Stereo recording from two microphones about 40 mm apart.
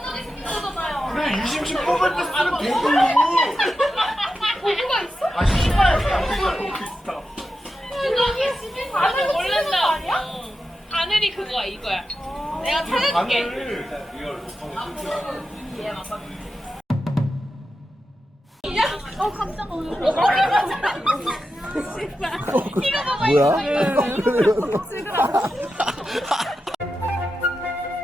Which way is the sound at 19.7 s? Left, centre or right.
Right.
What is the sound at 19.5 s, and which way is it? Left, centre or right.
Speech, right.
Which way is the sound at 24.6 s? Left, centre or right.
Right.